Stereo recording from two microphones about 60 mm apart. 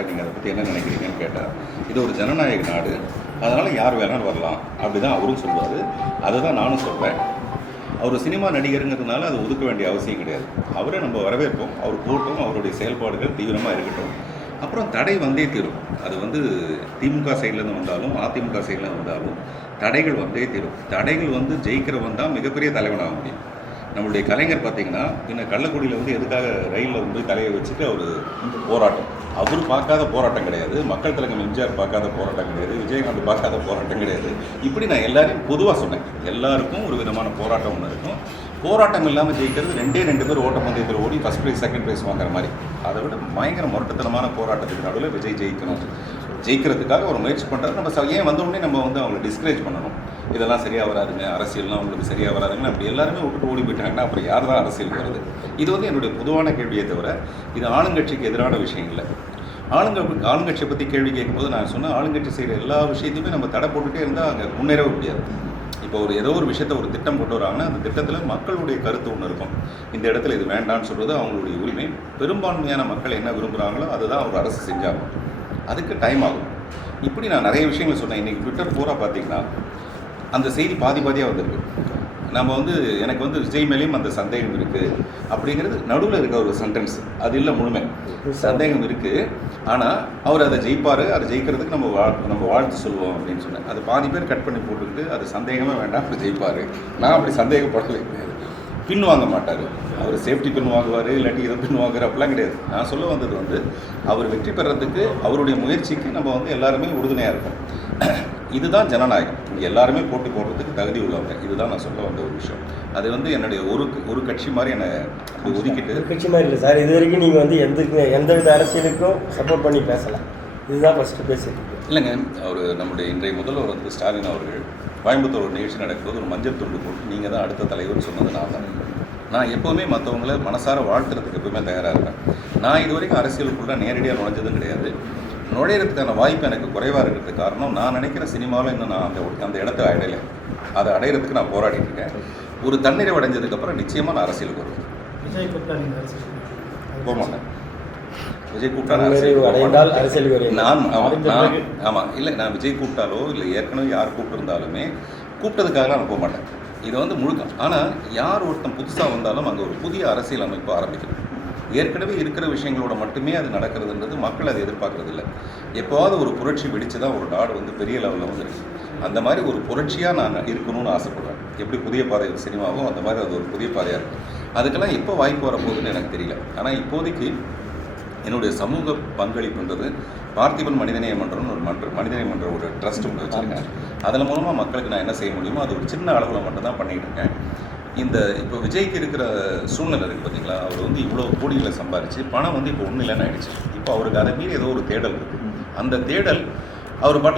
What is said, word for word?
நீங்கள் அதை பற்றி என்ன நினைக்கிறீங்கன்னு கேட்டால் இது ஒரு ஜனநாயக நாடு, அதனால் யார் வேணாலும் வரலாம் அப்படி தான் அவரும் சொல்லுவார். அதை தான் நானும் சொல்கிறேன். அவர் சினிமா நடிகருங்கிறதுனால அது ஒதுக்க வேண்டிய அவசியம் கிடையாது. அவரை நம்ம வரவேற்போம், அவர் போட்டும், அவருடைய செயல்பாடுகள் தீவிரமாக இருக்கட்டும். அப்புறம் தடை வந்தே தீரும். அது வந்து திமுக சைட்லேருந்து வந்தாலும் அதிமுக சைட்லேருந்து வந்தாலும் தடைகள் வந்தே தீரும். தடைகள் வந்து ஜெயிக்கிறவன் தான் மிகப்பெரிய தலைவனாக முடியும். நம்மளுடைய கலைஞர் பார்த்திங்கன்னா இன்னும் கள்ளக்குடியில் வந்து எதுக்காக ரயிலில் வந்து தலையை வச்சுட்டு அவர் போராட்டம், அவர் பார்க்காத போராட்டம் கிடையாது, மக்கள் தலைவர் எம்ஜிஆர் பார்க்காத போராட்டம் கிடையாது, விஜயகாந்த் பார்க்காத போராட்டம் கிடையாது. இப்படி நான் எல்லாரையும் பொதுவாக சொன்னேன். எல்லாருக்கும் ஒரு விதமான போராட்டம் ஒன்று இருக்கும். போராட்டம் இல்லாமல் ஜெயிக்கிறது ரெண்டே ரெண்டு பேர் ஓட்டப்பந்தயத்தில் ஓடி ஃபஸ்ட் ப்ரைஸ் செகண்ட் ப்ரைஸ் வாங்குற மாதிரி. அதை விட பயங்கர முரட்டுத்தனமான போராட்டத்துக்கு நடுவில் விஜய் ஜெயிக்கணும், ஜெயிக்கிறதுக்காக ஒரு முயற்சி பண்ணுறது. நம்ம ஏன் வந்தோடனே நம்ம வந்து அவங்களை டிஸ்கரேஜ் பண்ணணும், இதெல்லாம் சரியாக வராதுங்க, அரசியல்லாம் அவங்களுக்கு சரியாக வராதுங்க, அப்படி எல்லாருமே விட்டுட்டு ஓடி போயிட்டாங்கன்னா அப்புறம் யார் தான் அரசியல் வருது? இது வந்து என்னுடைய பொதுவான கேள்வியை தவிர இது ஆளுங்கட்சிக்கு எதிரான விஷயம் இல்லை. ஆளுங்க ஆளுங்கட்சியை பற்றி கேள்வி கேட்கும்போது நான் சொன்னேன், ஆளுங்கட்சி செய்கிற எல்லா விஷயத்தையுமே நம்ம தடை போட்டுகிட்டே இருந்தால் அங்கே முன்னேறவே முடியாது. இப்போ ஒரு ஏதோ ஒரு விஷயத்தை ஒரு திட்டம் கொண்டு வராங்கன்னா அந்த திட்டத்தில் மக்களுடைய கருத்து ஒன்று இருக்கும். இந்த இடத்துல இது வேண்டான்னு சொல்கிறது அவங்களுடைய உரிமை. பெரும்பான்மையான மக்கள் என்ன விரும்புகிறாங்களோ அதுதான் ஒரு அரசு செஞ்சாங்க. அதுக்கு டைம் ஆகும். இப்படி நான் நிறைய விஷயங்கள் சொன்னேன். இன்றைக்கி ட்விட்டர் பூரா பார்த்திங்கன்னா அந்த செய்தி பாதி பாதியாக வந்திருக்கு. நம்ம வந்து எனக்கு வந்து விஜய் மேலேயும் அந்த சந்தேகம் இருக்குது அப்படிங்கிறது நடுவில் இருக்க ஒரு சென்டென்ஸ். அது இல்லை முழுமை. சந்தேகம் இருக்குது, ஆனால் அவர் அதை ஜெயிப்பார், அதை ஜெயிக்கிறதுக்கு நம்ம வா நம்ம வாழ்த்து சொல்லுவோம் அப்படின்னு சொன்னேன். அது பாதி பேர் கட் பண்ணி போட்டுக்கிட்டு அது சந்தேகமே வேண்டாம், அப்படி ஜெயிப்பார். நான் அப்படி சந்தேகப்படவே கிடையாது. பின் வாங்க மாட்டார். அவர் சேஃப்டி பின் வாங்குவார், இல்லாட்டி இதை பின் வாங்குற அப்படிலாம் கிடையாது. நான் சொல்ல வந்தது வந்து அவர் வெற்றி பெறத்துக்கு அவருடைய முயற்சிக்கு நம்ம வந்து எல்லாருமே உறுதுணையாக இருக்கோம். இதுதான் ஜனநாயகம். இங்கே எல்லாருமே போட்டி போடுறதுக்கு தகுதி உள்ளவங்க. இதுதான் நான் சொல்ல வந்த ஒரு விஷயம். அது வந்து என்னுடைய ஒரு ஒரு கட்சி மாதிரி என்னை ஒதுக்கிட்டு கட்சி மாதிரி இல்லை சார். இது வரைக்கும் நீங்கள் வந்து எந்த எந்த வித அரசியலுக்கும் சப்போர்ட் பண்ணி பேசலாம். இதுதான் ஃபஸ்ட்டு பேசிட்டு இல்லைங்க. அவர் நம்முடைய இன்றைய முதல்வர் வந்து ஸ்டாலின் அவர்கள் கோயம்புத்தூர் ஒரு நிகழ்ச்சி நடக்கும்போது ஒரு மஞ்சள் துண்டு போட்டு நீங்கள் தான் அடுத்த தலைவர்னு சொன்னது நான் தான். நான் எப்போவுமே மற்றவங்கள மனசார வாழ்த்துறதுக்கு எப்பவுமே தயாராக இருக்கேன். நான் இது வரைக்கும் அரசியலுக்குள்ள நேரடியாக நுழைஞ்சதும் கிடையாது. நுழையிறதுக்கான வாய்ப்பு எனக்கு குறைவாக இருக்கிறதுக்கு காரணம் நான் நினைக்கிற சினிமாவில் இன்னும் நான் அந்த அந்த இடத்த அடையலை. அதை அடையிறதுக்கு நான் போராடிட்டு இருக்கேன். ஒரு தன்னிறைவு அடைஞ்சதுக்கப்புறம் நிச்சயமாக நான் அரசியலுக்கு வருவேன். விஜய் கூப்பிட்டா போக மாட்டேன். விஜய் கூப்பிட்டா அரசியலுக்கு நான் ஆமாம் இல்லை நான் விஜய் கூப்பிட்டாலோ இல்லை ஏற்கனவே யார் கூப்பிட்டுருந்தாலுமே கூப்பிட்டதுக்காக நான் போக மாட்டேன். இதை வந்து முழுக்க. ஆனால் யார் ஒருத்தன் புதுசாக வந்தாலும் அங்கே ஒரு புதிய அரசியல் அமைப்பு ஆரம்பிக்கணும். ஏற்கனவே இருக்கிற விஷயங்களோட மட்டுமே அது நடக்கிறதுன்றது மக்கள் அதை எதிர்பார்க்கறது இல்லை. எப்போவாவது ஒரு புரட்சி வெடித்து தான் ஒரு நாடு வந்து பெரிய லெவலில் வந்துருக்கு. அந்த மாதிரி ஒரு புரட்சியாக நான் இருக்கணும்னு ஆசைப்படுறேன். எப்படி புதிய பாதை சினிமாவோ அந்த மாதிரி அது ஒரு புதிய பாதையாக இருக்கும். அதுக்கெல்லாம் எப்போ வாய்ப்பு வரப்போகுதுன்னு எனக்கு தெரியல. ஆனால் இப்போதைக்கு என்னுடைய சமூக பங்களிப்புன்றது பார்த்திபன் மனிதநேய மன்றம்னு ஒரு மன்ற மனிதநேய மன்ற ஒரு ட்ரஸ்ட் ஒன்று வச்சுருக்கேன். அதன் மூலமாக மக்களுக்கு நான் என்ன செய்ய முடியுமோ அது ஒரு சின்ன அளவில் மட்டும்தான் பண்ணிகிட்டு இருக்கேன். இந்த இப்போ விஜய்க்கு இருக்கிற சூழ்நிலை இருக்குது பார்த்தீங்களா, அவர் வந்து இவ்வளோ கோடிகளை சம்பாரிச்சு பணம் வந்து இப்போ ஒன்றும் இல்லைன்னு ஆகிடுச்சு. இப்போ அவருக்கு அதை மீறி ஏதோ ஒரு தேடல் இருக்குது. அந்த தேடல் அவர்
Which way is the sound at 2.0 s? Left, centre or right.
Centre.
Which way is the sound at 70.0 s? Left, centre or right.
Centre.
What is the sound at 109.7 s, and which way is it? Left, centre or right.
A man's voice, centre.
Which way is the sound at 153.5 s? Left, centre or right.
Centre.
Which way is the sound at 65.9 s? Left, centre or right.
Centre.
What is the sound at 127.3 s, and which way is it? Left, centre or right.
A man's voice, centre.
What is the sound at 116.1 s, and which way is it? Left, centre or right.
A man's voice, left.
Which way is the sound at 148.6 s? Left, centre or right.
Centre.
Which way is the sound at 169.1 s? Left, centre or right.
Centre.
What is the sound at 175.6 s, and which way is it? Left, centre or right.
A man's voice, centre.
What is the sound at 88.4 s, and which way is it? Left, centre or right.
A man's voice, centre.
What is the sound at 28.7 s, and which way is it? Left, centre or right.
A man's voice, centre.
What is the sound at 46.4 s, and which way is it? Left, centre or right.
A man's voice, centre.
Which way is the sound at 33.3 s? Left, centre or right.
Centre.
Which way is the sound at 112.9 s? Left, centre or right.
Centre.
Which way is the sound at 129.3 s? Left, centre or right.
Centre.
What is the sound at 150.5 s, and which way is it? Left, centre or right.
A man's voice, centre.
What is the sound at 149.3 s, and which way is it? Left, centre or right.
A man's voice, left.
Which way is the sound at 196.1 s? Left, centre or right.
Centre.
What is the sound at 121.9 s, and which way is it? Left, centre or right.
A man's voice, centre.